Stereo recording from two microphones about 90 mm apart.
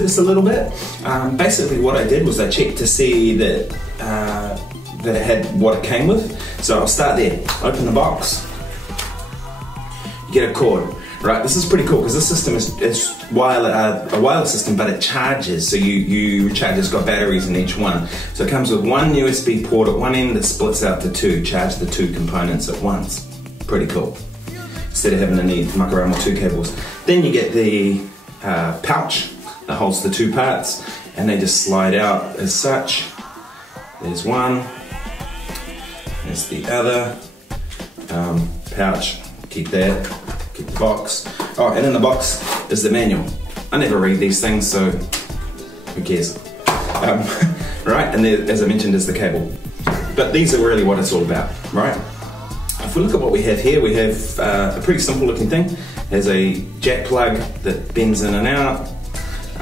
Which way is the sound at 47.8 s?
Centre (ahead or behind).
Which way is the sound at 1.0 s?
Centre (ahead or behind).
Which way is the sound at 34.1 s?
5° left (ahead or behind).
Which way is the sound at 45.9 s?
Centre (ahead or behind).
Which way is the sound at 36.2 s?
Centre (ahead or behind).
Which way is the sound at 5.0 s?
5° left (ahead or behind).